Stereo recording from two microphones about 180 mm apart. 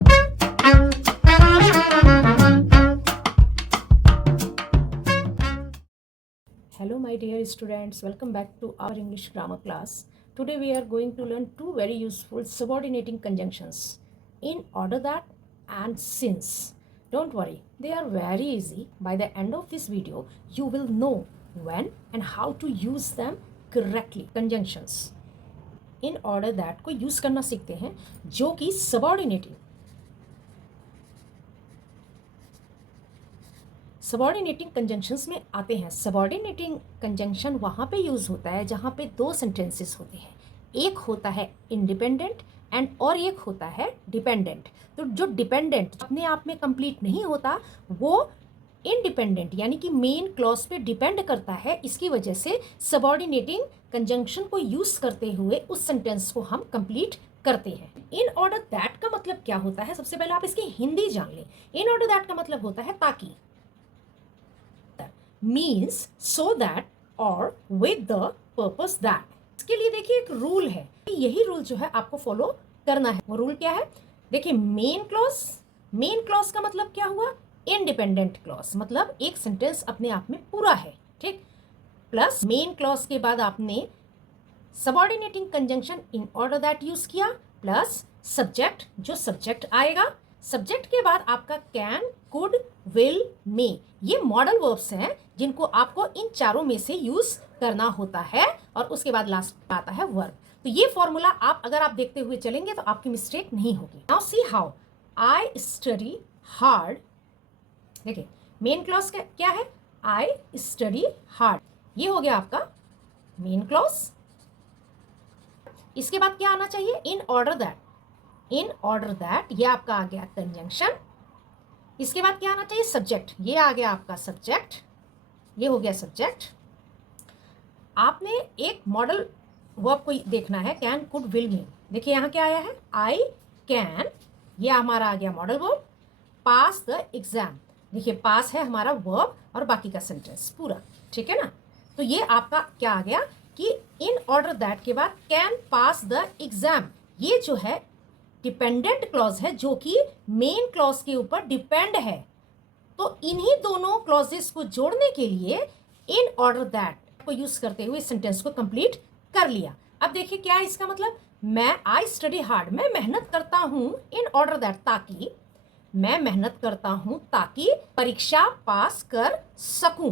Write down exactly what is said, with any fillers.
Hello my dear students, welcome back to our English grammar class. Today we are going to learn two very useful subordinating conjunctions, in order that and since. Don't worry, they are very easy. By the end of this video, you will know when and how to use them correctly. Conjunctions in order that को use करना सीखते हैं, जो कि subordinating subordinating conjunctions में आते हैं. Subordinating conjunction वहाँ पे यूज़ होता है जहाँ पे दो सेंटेंसेस होते हैं. एक होता है इंडिपेंडेंट एंड और एक होता है डिपेंडेंट. तो जो डिपेंडेंट अपने आप में कंप्लीट नहीं होता वो इंडिपेंडेंट यानी कि मेन क्लॉज पे डिपेंड करता है. इसकी वजह से सबऑर्डिनेटिंग कंजंक्शन को यूज़ करते हुए उस सेंटेंस को हम कंप्लीट करते हैं. इन ऑर्डर दैट का मतलब क्या होता है, सबसे पहले आप इसकी हिंदी जान लें. इन ऑर्डर दैट का मतलब होता है ताकि, means so that or with the purpose that. इसके लिए देखिए एक रूल है, यही रूल जो है आपको फॉलो करना है. वो रूल क्या है, देखिए मेन क्लॉज. मेन क्लॉज का मतलब क्या हुआ, इंडिपेंडेंट क्लॉज, मतलब एक सेंटेंस अपने आप में पूरा है, ठीक. प्लस मेन क्लॉज के बाद आपने subordinating conjunction in order that use किया, प्लस सब्जेक्ट, जो सब्जेक्ट आएगा. सब्जेक्ट के बाद आपका कैन, कुड, विल, मे, ये मॉडल वर्ब्स हैं जिनको आपको इन चारों में से यूज करना होता है. और उसके बाद लास्ट आता है वर्ब. तो ये फॉर्मूला आप अगर आप देखते हुए चलेंगे तो आपकी मिस्टेक नहीं होगी. Now see how. I study hard. देखिए मेन क्लॉज क्या है, आई स्टडी हार्ड. ये हो गया आपका मेन क्लॉज. इसके बाद क्या आना चाहिए, in order that. In order that ये आपका आ गया कंजंक्शन. इसके बाद क्या आना चाहिए, सब्जेक्ट. ये आ गया आपका सब्जेक्ट, ये हो गया सब्जेक्ट. आपने एक मॉडल वर्ब को देखना है, कैन, कुड, विल, मे. देखिए यहाँ क्या आया है, आई कैन, ये हमारा आ गया modal verb. Pass the exam, देखिए पास है हमारा वर्ब और बाकी का सेंटेंस पूरा, ठीक है ना. तो ये आपका क्या आ गया कि इन ऑर्डर दैट के बाद कैन पास द एग्जाम, ये जो है डिपेंडेंट क्लॉज है जो कि मेन क्लॉज के ऊपर डिपेंड है. तो इन्हीं दोनों क्लॉजेस को जोड़ने के लिए इन ऑर्डर दैट को यूज करते हुए सेंटेंस को कंप्लीट कर लिया. अब देखिए क्या है इसका मतलब, मैं आई स्टडी हार्ड, मैं मेहनत करता हूं इन ऑर्डर दैट ताकि, मैं मेहनत करता हूं ताकि परीक्षा पास कर सकूं.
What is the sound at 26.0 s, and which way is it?
A woman's voice, 35° left (ahead or behind).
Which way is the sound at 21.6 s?
25° left (ahead or behind).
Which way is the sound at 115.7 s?
25° left (ahead or behind).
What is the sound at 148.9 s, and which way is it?
A woman's voice, 25° left (ahead or behind).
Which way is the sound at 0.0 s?
Centre (ahead or behind).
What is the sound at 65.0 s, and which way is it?
A woman's voice, 35° left (ahead or behind).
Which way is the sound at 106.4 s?
30° left (ahead or behind).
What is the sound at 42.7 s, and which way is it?
A woman's voice, 25° left (ahead or behind).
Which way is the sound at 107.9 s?
30° left (ahead or behind).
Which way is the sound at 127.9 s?
25° left (ahead or behind).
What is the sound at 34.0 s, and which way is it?
A woman's voice, 30° left (ahead or behind).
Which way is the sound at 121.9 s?
30° left (ahead or behind).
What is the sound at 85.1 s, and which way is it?
Speech, 25° left (ahead or behind).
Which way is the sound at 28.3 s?
40° left (ahead or behind).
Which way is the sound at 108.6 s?
30° left (ahead or behind).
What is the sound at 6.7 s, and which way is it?
A woman's voice, 30° left (ahead or behind).